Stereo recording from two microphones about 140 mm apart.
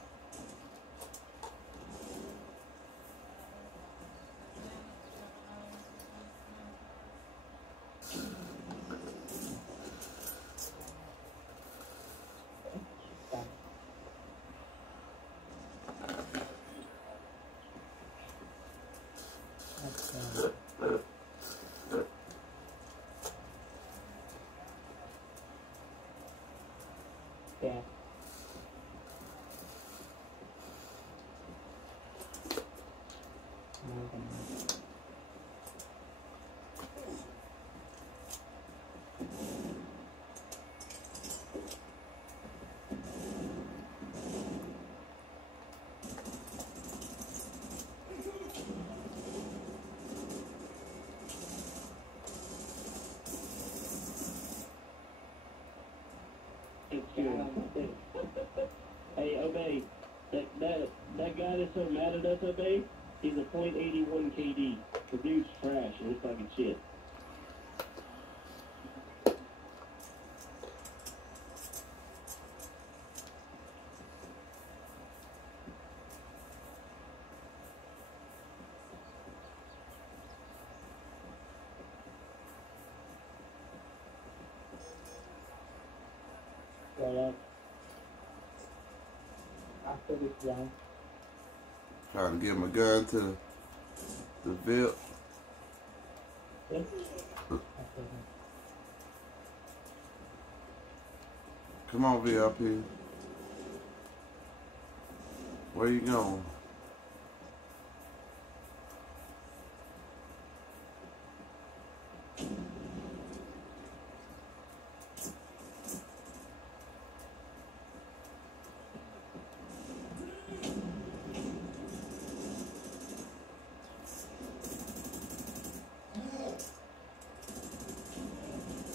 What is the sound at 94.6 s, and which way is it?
Speech, 20° left (ahead or behind).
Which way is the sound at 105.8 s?
20° left (ahead or behind).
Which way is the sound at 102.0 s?
15° left (ahead or behind).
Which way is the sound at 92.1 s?
15° left (ahead or behind).